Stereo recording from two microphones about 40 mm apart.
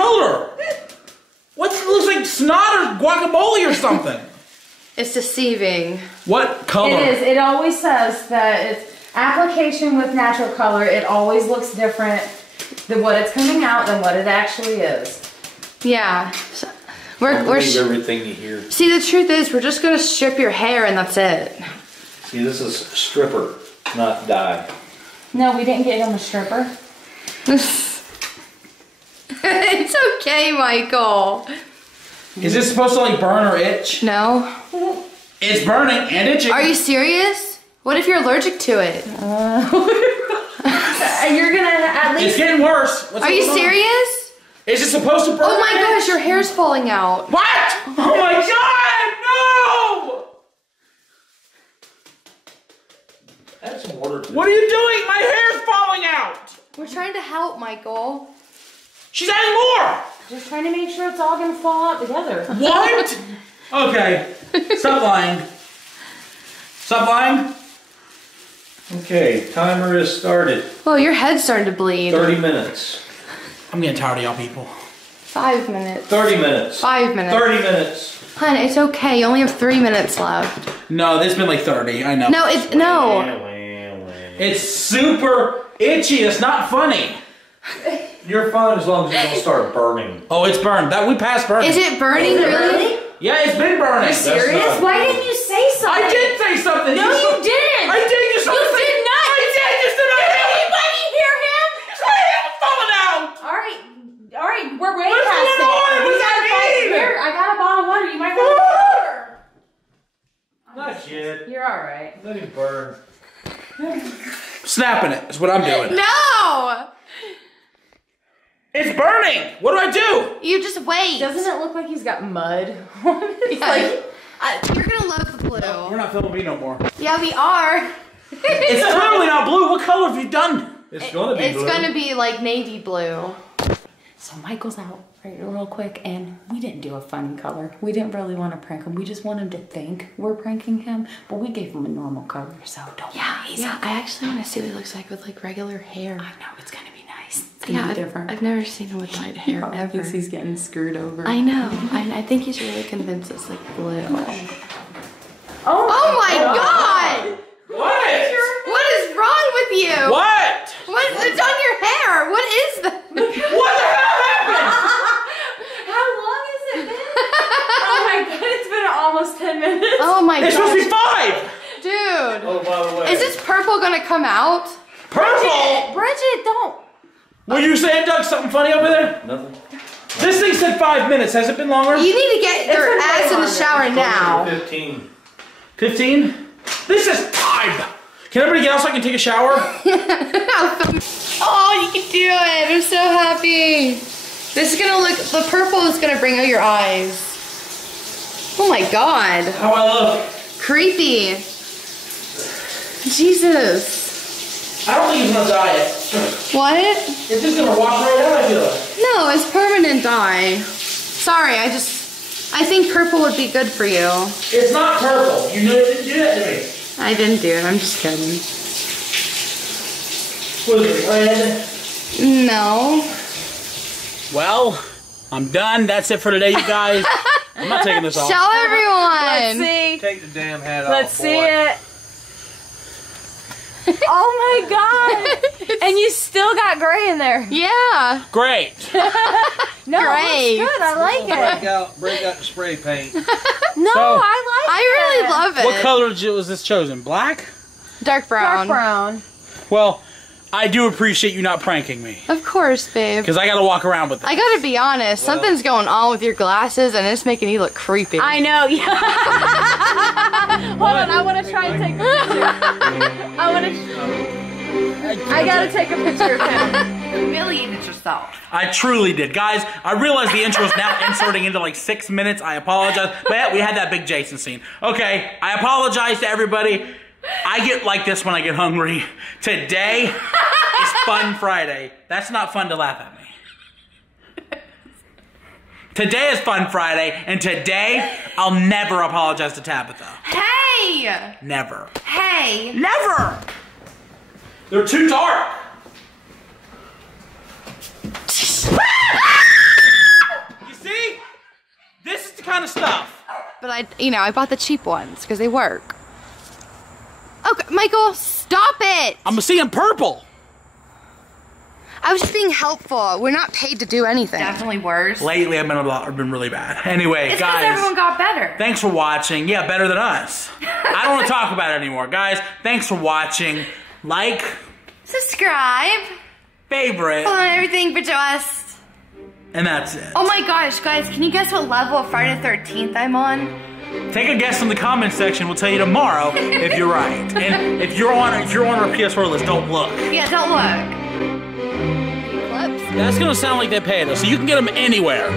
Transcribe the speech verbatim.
her. What looks like snot or guacamole or something? It's deceiving. What color? It is. It always says that it's application with natural color. It always looks different than what it's coming out than what it actually is. Yeah. We're, we're everything you hear. See, the truth is, we're just going to strip your hair and that's it. See, this is stripper, not dye. No, we didn't get him a stripper. It's okay, Michael. Is this supposed to like burn or itch? No. It's burning and itching. Are you serious? What if you're allergic to it? Uh, you're gonna at least. It's getting worse. What's Are you serious? On? Is it supposed to burn? Oh my gosh, your hair's falling out. What? Oh my god, no! Add some water to What it. Are you doing? My hair's falling out. We're trying to help, Michael. She's adding more! Just trying to make sure it's all gonna fall out together. What? Okay. Stop lying. Stop lying. Okay, timer is started. Well, your head's starting to bleed. thirty minutes. I'm getting tired of y'all people. Five minutes. thirty minutes. Five minutes. thirty minutes. Hun, it's okay. You only have three minutes left. No, there's been like thirty. I know. No, it's no. It's super itchy. It's not funny. You're fine as long as you don't start burning. Oh, it's burned. That we passed burning. Is it burning, oh, really? Yeah, it's been burning. Are you serious? Why didn't you say something? I did say something. No, you, you didn't. I did just You say, did not. I did just did not. Did anybody hear him? His hair was falling out. All right. All right. We're way What's past it. On? What does that mean? Here, I got a bottle of water. You might want water. Not yet. You're all right. Let him burn. Snapping it is what I'm doing. No. It's burning! What do I do? You just wait. Doesn't it look like he's got mud? It's yeah. like, I, you're gonna love the blue. No, we're not filming me no more. Yeah, we are. It's totally not blue. What color have you done? It's it, gonna be it's blue. It's gonna be like navy blue. So Michael's out right real quick, and we didn't do a funny color. We didn't really want to prank him. We just want him to think we're pranking him, but we gave him a normal color, so don't Yeah, worry. yeah. I actually want to see what he looks like with like regular hair. I know, it's gonna be nice. It's gonna yeah, be different. I've, I've never seen him with dyed hair ever. Thinks he's getting screwed over. I know. I, I think he's really convinced it's like blue. Oh, oh my god! god. What? What is wrong with you? What? What? It's on your hair. What is that? What the hell happened? How long has it been? Oh my god, it's been almost ten minutes. Oh my god. It's supposed to be five! Dude. Oh, by the way. Is this purple gonna come out? Purple? Bridget, Bridget, don't. Were you saying, Doug, something funny over there? Nothing. This thing said five minutes. Has it been longer? You need to get your ass in the shower now. fifteen. fifteen. This is time. Can everybody get out so I can take a shower? Oh, you can do it. I'm so happy. This is gonna look, the purple is gonna bring out your eyes. Oh my God. How I look? Creepy. Jesus. I don't think he's gonna dye it. What? It's just gonna wash right out, I feel like. No, it's permanent dye. Sorry, I just, I think purple would be good for you. It's not purple. You know you didn't do that to me. I didn't do it, I'm just kidding. Was it red? No. Well, I'm done. That's it for today, you guys. I'm not taking this off. Show everyone. Let's see. Take the damn head Let's off, see boy. it. Oh my God! And you still got gray in there. Yeah. Great. No, Great. It looks good. I like it. Break out, break out the spray paint. No, so, I like I it. I really love it. What color was this chosen? Black? Dark brown. Dark brown. Well, I do appreciate you not pranking me. Of course, babe. Because I got to walk around with it. I got to be honest. Well, something's going on with your glasses, and it's making you look creepy. I know. Yeah. Hold on, I want to try and take a picture. I want to. I gotta take a picture of him. Humiliated yourself. I truly did. Guys, I realize the intro is now inserting into like six minutes. I apologize. But yeah, we had that big Jason scene. Okay, I apologize to everybody. I get like this when I get hungry. Today is Fun Friday. That's not fun to laugh at me. Today is Fun Friday, and today I'll never apologize to Tabitha. Hey! Never. Hey! Never! They're too dark. You see? This is the kind of stuff. But I, you know, I bought the cheap ones because they work. Okay, Michael, stop it. I'm seeing purple. I was just being helpful. We're not paid to do anything. Definitely worse. Lately, I've been a lot, I've been really bad. Anyway, it's guys. It's because everyone got better. Thanks for watching. Yeah, better than us. I don't want to talk about it anymore. Guys, thanks for watching. Like. Subscribe. Favorite. Follow everything but just. And that's it. Oh my gosh, guys. Can you guess what level of Friday the thirteenth I'm on? Take a guess in the comment section. We'll tell you tomorrow if you're right. And if you're on if you're on our P S four list, don't look. Yeah, don't look. That's gonna sound like they paid us, so you can get them anywhere.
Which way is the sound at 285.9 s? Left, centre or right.
Centre.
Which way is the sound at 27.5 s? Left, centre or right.
Centre.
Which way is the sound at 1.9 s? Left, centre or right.
Centre.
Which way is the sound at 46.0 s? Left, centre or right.
Centre.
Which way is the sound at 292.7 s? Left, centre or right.
Centre.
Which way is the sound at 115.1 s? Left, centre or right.
Centre.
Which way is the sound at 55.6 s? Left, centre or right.
Left.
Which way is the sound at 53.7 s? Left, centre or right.
Centre.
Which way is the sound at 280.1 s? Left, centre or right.
Right.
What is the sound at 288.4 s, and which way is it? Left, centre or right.
A man's voice, centre.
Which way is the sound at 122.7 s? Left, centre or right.
Centre.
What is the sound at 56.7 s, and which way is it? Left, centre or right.
Speech, centre.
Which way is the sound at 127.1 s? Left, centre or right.
Left.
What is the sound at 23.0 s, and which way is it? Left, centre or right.
Speech, centre.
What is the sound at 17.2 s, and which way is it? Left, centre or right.
A woman's voice, centre.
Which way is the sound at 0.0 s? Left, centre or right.
Centre.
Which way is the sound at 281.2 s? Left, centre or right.
Centre.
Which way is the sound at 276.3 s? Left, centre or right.
Centre.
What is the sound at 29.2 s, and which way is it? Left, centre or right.
A woman's voice, centre.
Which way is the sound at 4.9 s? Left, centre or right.
Centre.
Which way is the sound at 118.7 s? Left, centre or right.
Centre.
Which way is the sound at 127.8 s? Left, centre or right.
Centre.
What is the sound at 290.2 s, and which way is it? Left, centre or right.
A child's voice, right.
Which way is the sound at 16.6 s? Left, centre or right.
Centre.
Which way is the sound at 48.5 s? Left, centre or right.
Centre.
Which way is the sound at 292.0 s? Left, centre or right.
Right.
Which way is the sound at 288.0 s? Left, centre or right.
Right.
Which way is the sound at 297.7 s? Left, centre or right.
Centre.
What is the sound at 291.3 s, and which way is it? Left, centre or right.
A man's voice, centre.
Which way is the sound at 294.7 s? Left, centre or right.
Centre.